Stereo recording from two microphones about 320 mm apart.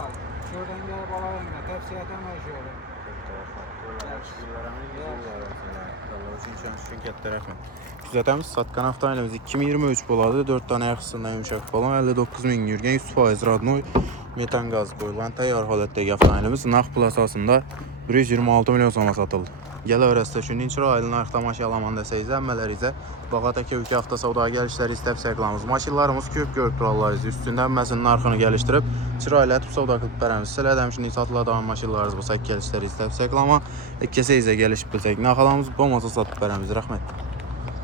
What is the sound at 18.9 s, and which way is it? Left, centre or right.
Speech, right.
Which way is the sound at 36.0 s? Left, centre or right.
Right.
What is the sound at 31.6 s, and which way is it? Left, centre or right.
Speech, centre.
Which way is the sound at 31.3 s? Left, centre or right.
Right.